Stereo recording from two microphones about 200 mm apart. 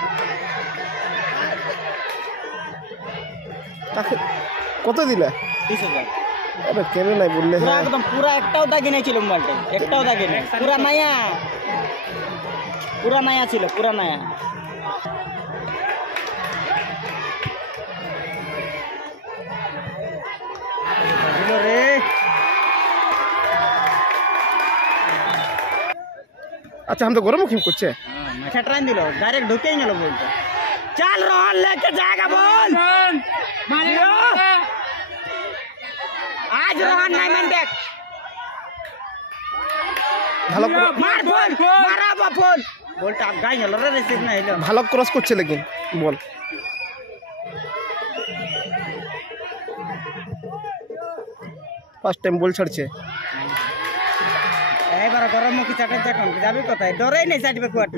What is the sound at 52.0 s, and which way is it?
Speech, 5° right (ahead or behind).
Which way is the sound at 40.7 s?
65° left (ahead or behind).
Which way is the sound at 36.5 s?
65° left (ahead or behind).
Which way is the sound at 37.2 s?
65° left (ahead or behind).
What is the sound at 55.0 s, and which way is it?
Speech, 50° left (ahead or behind).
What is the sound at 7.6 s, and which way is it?
Speech, 25° left (ahead or behind).